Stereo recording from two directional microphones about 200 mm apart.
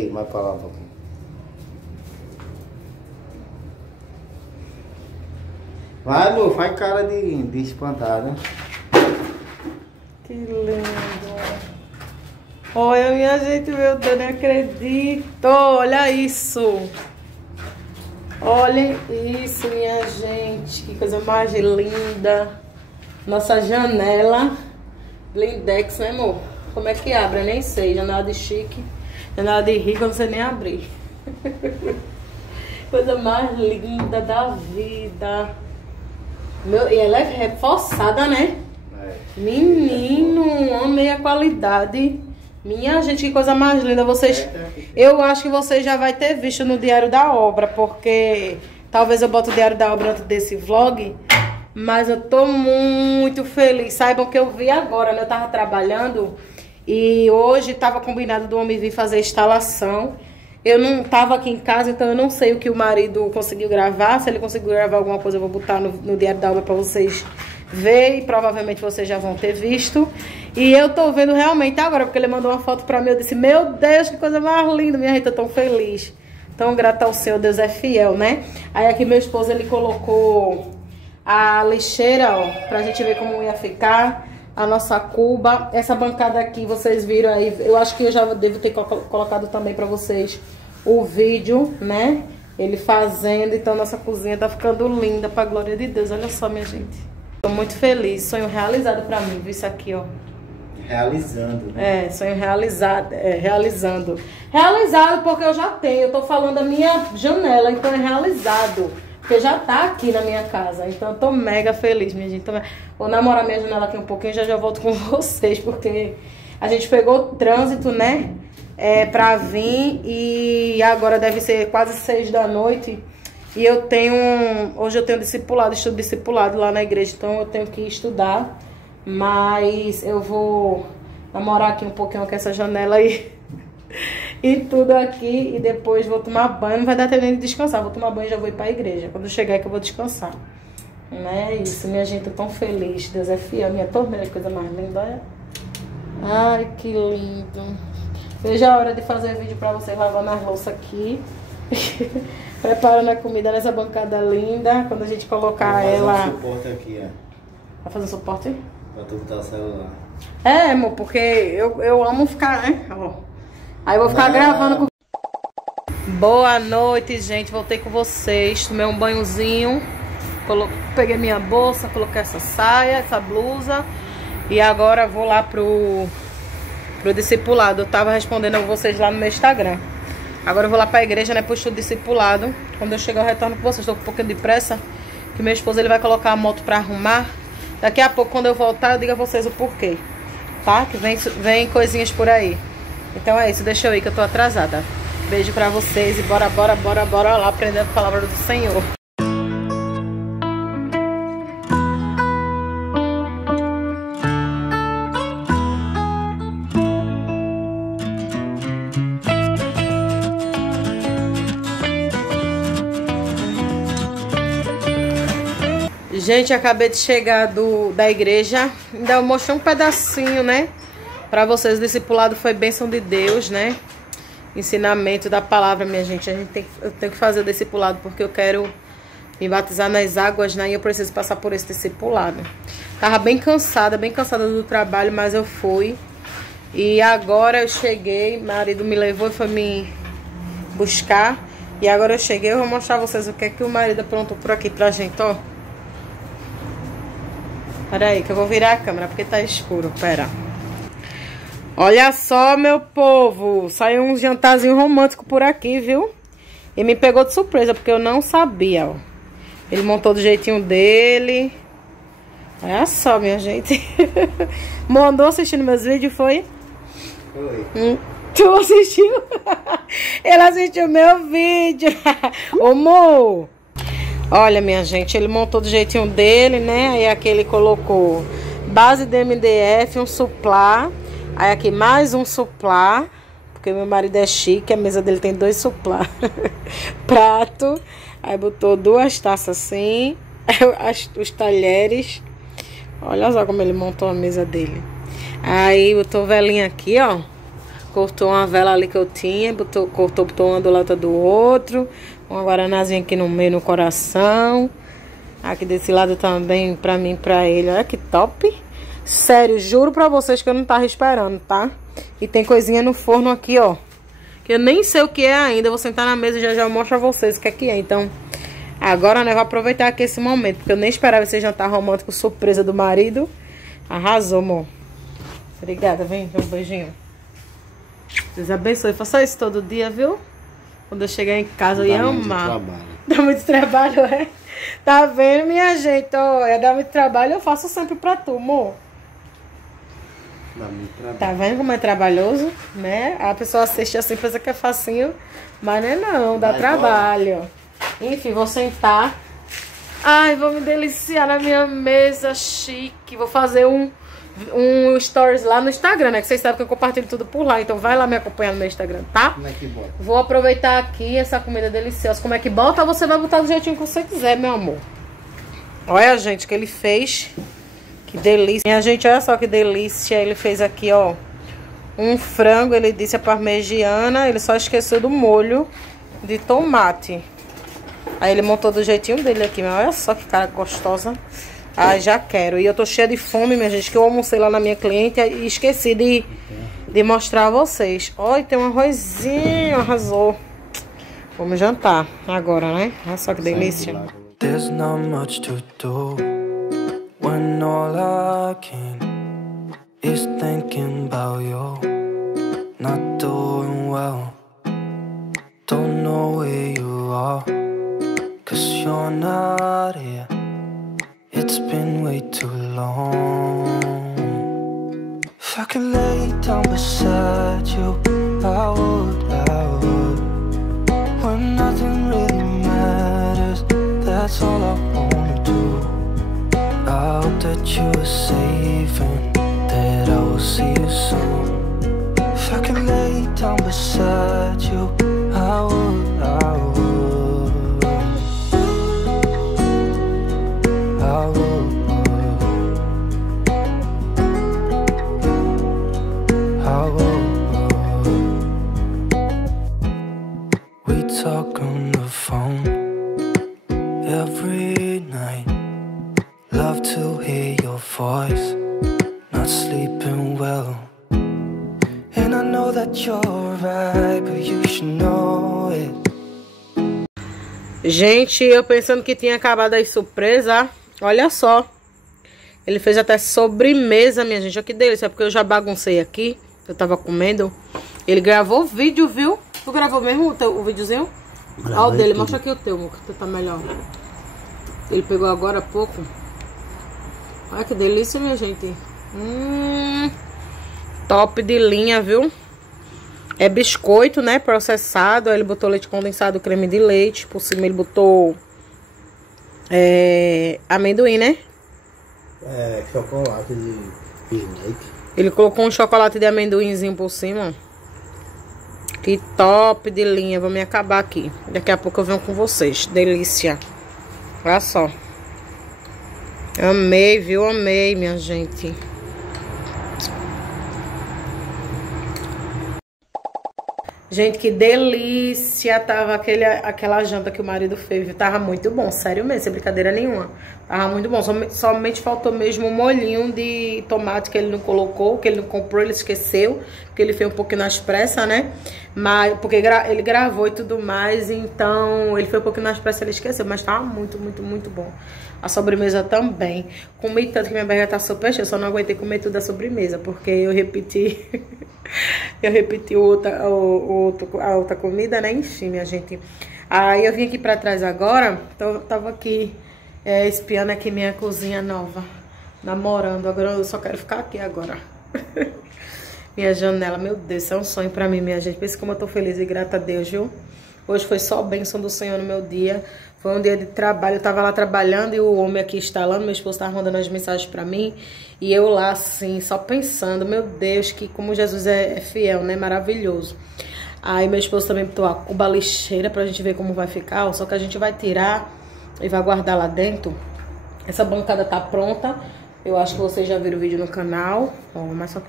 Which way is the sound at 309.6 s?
15° right (ahead or behind).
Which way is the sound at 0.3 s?
20° left (ahead or behind).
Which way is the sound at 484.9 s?
15° left (ahead or behind).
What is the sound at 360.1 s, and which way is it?
A woman's voice, 15° right (ahead or behind).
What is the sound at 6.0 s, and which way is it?
A woman's voice, 10° left (ahead or behind).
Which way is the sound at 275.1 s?
5° right (ahead or behind).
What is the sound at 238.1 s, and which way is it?
A woman's voice, 15° right (ahead or behind).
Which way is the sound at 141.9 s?
15° right (ahead or behind).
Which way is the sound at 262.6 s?
5° right (ahead or behind).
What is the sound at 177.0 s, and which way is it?
Speech, 5° right (ahead or behind).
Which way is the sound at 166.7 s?
5° right (ahead or behind).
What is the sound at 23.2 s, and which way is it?
A woman's voice, 25° right (ahead or behind).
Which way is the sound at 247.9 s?
5° left (ahead or behind).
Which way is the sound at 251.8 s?
5° right (ahead or behind).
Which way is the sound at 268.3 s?
10° left (ahead or behind).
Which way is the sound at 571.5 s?
15° right (ahead or behind).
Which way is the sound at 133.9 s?
10° left (ahead or behind).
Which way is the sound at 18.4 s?
15° left (ahead or behind).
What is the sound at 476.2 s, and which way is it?
A woman's voice, centre (ahead or behind).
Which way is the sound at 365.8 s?
Centre (ahead or behind).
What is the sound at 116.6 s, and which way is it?
Speech, 10° right (ahead or behind).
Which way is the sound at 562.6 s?
10° left (ahead or behind).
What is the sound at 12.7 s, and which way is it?
Speech, centre (ahead or behind).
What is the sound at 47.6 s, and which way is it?
A woman's voice, 5° right (ahead or behind).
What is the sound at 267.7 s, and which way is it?
A woman's voice, centre (ahead or behind).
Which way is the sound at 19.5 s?
30° left (ahead or behind).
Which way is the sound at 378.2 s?
Centre (ahead or behind).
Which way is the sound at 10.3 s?
10° right (ahead or behind).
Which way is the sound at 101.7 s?
Centre (ahead or behind).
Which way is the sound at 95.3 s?
5° right (ahead or behind).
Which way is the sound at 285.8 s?
Centre (ahead or behind).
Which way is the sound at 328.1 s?
10° left (ahead or behind).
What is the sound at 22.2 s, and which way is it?
Speech, 10° right (ahead or behind).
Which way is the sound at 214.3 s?
Centre (ahead or behind).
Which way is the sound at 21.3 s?
10° left (ahead or behind).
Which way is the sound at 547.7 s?
5° right (ahead or behind).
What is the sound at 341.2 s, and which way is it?
A woman's voice, 5° right (ahead or behind).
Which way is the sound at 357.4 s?
Centre (ahead or behind).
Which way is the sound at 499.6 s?
Centre (ahead or behind).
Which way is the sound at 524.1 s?
10° right (ahead or behind).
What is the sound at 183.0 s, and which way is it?
A woman's voice, 15° right (ahead or behind).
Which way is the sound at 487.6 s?
15° left (ahead or behind).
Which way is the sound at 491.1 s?
Centre (ahead or behind).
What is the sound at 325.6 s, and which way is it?
Speech, 5° right (ahead or behind).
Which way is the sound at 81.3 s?
10° left (ahead or behind).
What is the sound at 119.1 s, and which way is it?
A woman's voice, 10° right (ahead or behind).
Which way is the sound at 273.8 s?
5° right (ahead or behind).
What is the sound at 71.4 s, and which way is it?
A woman's voice, 5° right (ahead or behind).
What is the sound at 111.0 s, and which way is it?
A woman's voice, 10° right (ahead or behind).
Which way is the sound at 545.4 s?
5° right (ahead or behind).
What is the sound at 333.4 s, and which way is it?
A woman's voice, centre (ahead or behind).